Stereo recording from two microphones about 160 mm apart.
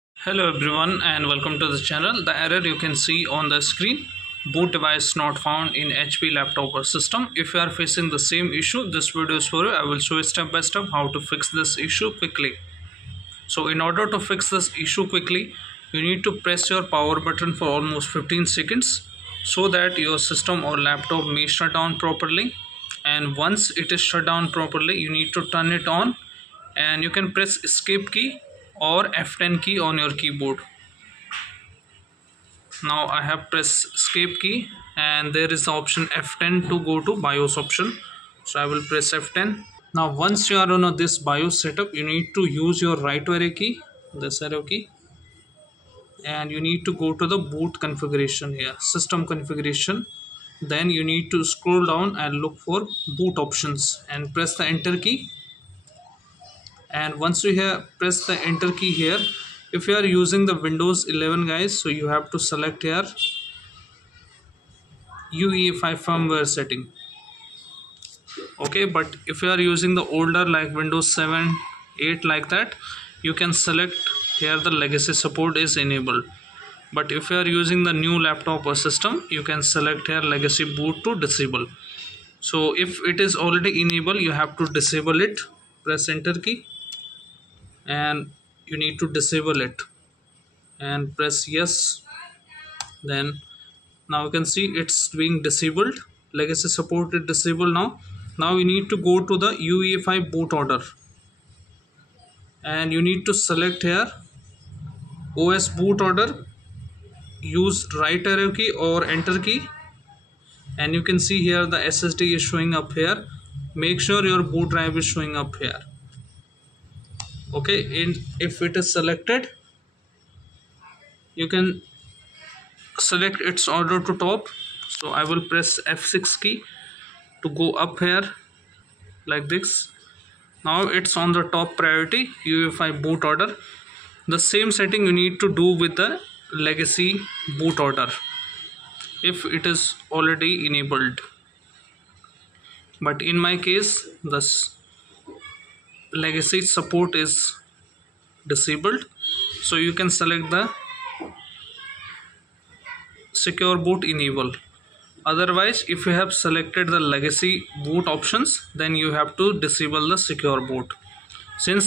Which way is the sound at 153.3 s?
5° left (ahead or behind).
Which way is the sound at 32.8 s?
5° left (ahead or behind).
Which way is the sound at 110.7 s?
Centre (ahead or behind).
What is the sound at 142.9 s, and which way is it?
Speech, 10° left (ahead or behind).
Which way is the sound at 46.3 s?
5° left (ahead or behind).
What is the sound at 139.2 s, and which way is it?
Speech, 10° left (ahead or behind).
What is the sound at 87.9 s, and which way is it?
A man's voice, centre (ahead or behind).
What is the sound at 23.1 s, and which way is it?
Speech, 5° left (ahead or behind).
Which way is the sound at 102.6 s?
Centre (ahead or behind).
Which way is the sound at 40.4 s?
Centre (ahead or behind).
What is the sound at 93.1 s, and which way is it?
Speech, centre (ahead or behind).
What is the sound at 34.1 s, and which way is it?
Speech, 5° left (ahead or behind).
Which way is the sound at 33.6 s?
20° right (ahead or behind).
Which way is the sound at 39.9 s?
15° left (ahead or behind).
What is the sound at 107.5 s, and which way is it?
Speech, centre (ahead or behind).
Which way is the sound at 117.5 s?
Centre (ahead or behind).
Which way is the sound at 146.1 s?
5° left (ahead or behind).